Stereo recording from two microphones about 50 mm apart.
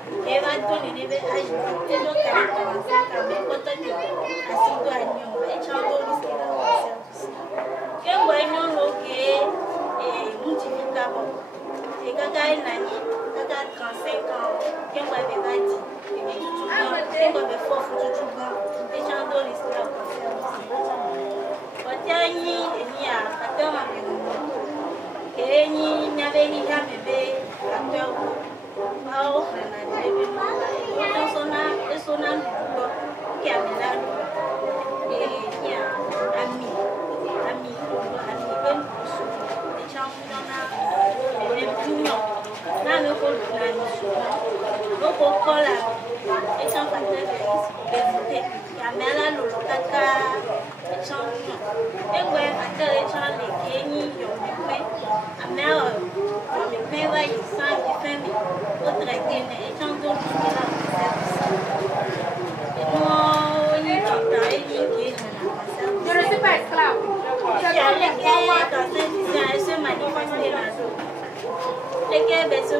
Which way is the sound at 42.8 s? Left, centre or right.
Centre.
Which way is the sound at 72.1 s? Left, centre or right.
Centre.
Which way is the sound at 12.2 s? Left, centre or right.
Centre.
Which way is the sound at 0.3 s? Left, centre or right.
Centre.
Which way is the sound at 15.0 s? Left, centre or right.
Centre.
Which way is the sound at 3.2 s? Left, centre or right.
Centre.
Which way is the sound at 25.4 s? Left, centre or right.
Centre.